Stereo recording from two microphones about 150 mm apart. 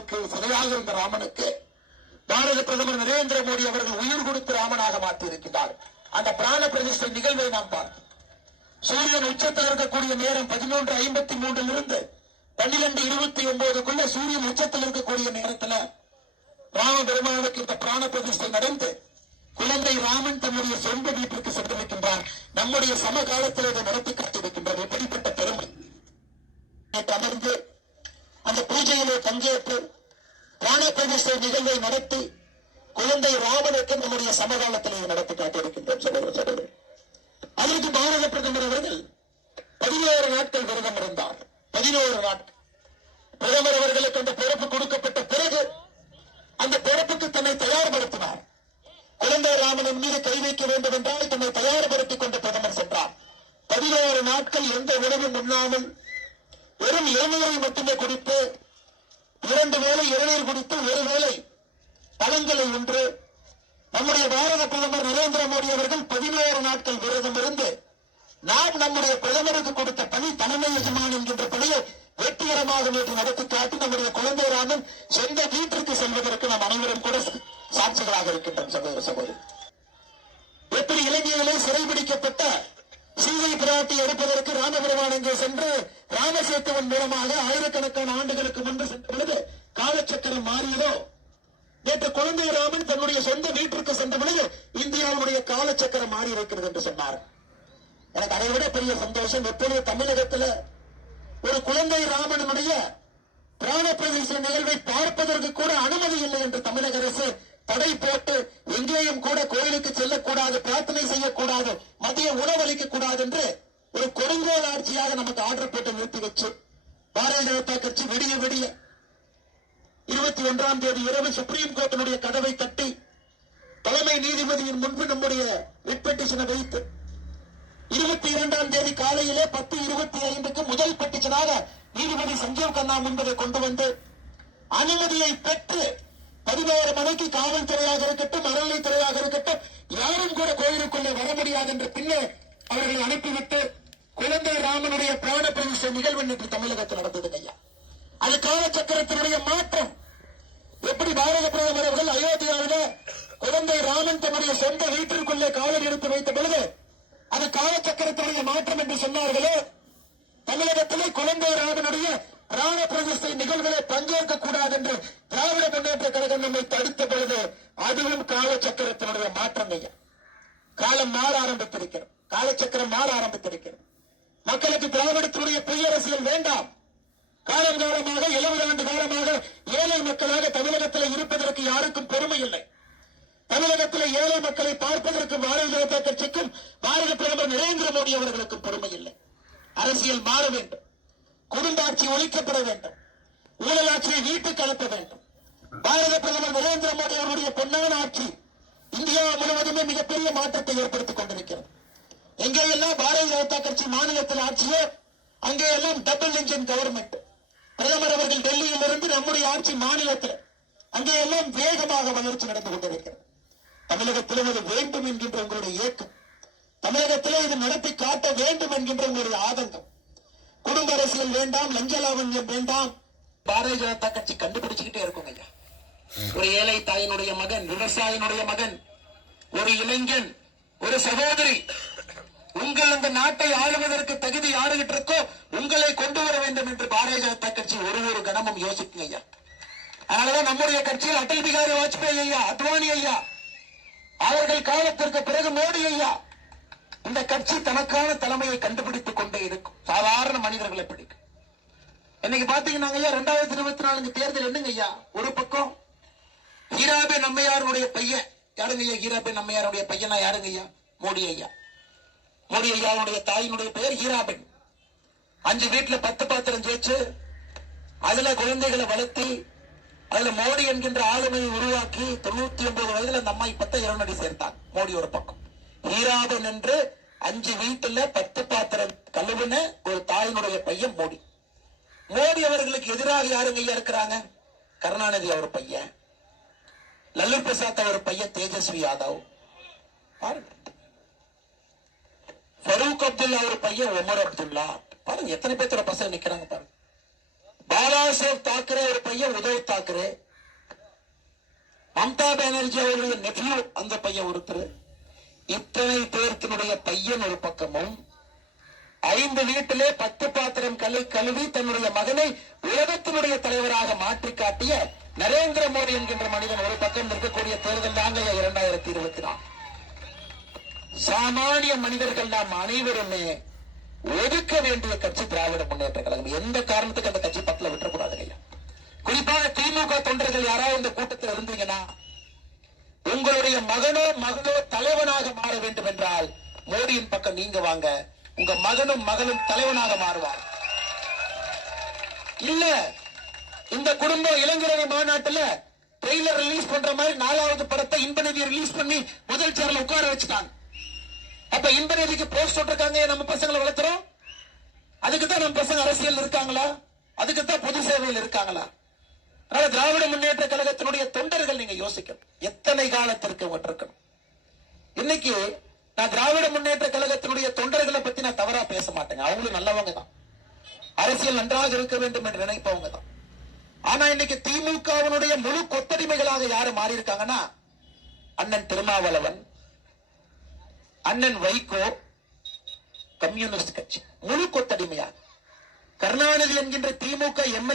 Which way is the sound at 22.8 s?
35° right (ahead or behind).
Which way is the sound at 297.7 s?
40° right (ahead or behind).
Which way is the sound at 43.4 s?
35° right (ahead or behind).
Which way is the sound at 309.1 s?
35° right (ahead or behind).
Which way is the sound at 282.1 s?
40° right (ahead or behind).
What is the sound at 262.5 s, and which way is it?
A man's voice, 40° right (ahead or behind).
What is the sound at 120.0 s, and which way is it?
Speech, 40° right (ahead or behind).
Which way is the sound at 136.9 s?
40° right (ahead or behind).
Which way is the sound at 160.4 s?
35° right (ahead or behind).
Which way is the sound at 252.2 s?
35° right (ahead or behind).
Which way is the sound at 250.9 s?
35° right (ahead or behind).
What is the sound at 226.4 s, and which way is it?
Speech, 35° right (ahead or behind).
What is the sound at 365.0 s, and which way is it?
Speech, 35° right (ahead or behind).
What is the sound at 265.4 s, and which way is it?
A man's voice, 40° right (ahead or behind).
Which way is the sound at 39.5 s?
40° right (ahead or behind).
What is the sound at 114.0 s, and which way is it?
Speech, 40° right (ahead or behind).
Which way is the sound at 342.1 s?
35° right (ahead or behind).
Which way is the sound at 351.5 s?
35° right (ahead or behind).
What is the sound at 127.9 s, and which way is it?
Speech, 40° right (ahead or behind).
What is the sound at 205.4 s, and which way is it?
A man's voice, 35° right (ahead or behind).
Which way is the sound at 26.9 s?
40° right (ahead or behind).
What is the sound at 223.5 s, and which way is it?
Speech, 30° right (ahead or behind).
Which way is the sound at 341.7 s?
35° right (ahead or behind).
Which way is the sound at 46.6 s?
35° right (ahead or behind).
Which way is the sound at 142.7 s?
35° right (ahead or behind).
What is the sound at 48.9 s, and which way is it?
Speech, 40° right (ahead or behind).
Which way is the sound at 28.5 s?
40° right (ahead or behind).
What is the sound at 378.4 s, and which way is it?
Speech, 35° right (ahead or behind).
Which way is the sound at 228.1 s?
35° right (ahead or behind).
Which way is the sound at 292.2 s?
40° right (ahead or behind).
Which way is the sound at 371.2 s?
35° right (ahead or behind).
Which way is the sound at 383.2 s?
35° right (ahead or behind).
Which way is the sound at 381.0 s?
35° right (ahead or behind).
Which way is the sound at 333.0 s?
35° right (ahead or behind).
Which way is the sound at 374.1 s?
35° right (ahead or behind).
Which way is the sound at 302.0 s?
35° right (ahead or behind).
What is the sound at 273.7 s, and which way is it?
A man's voice, 40° right (ahead or behind).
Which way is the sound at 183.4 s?
35° right (ahead or behind).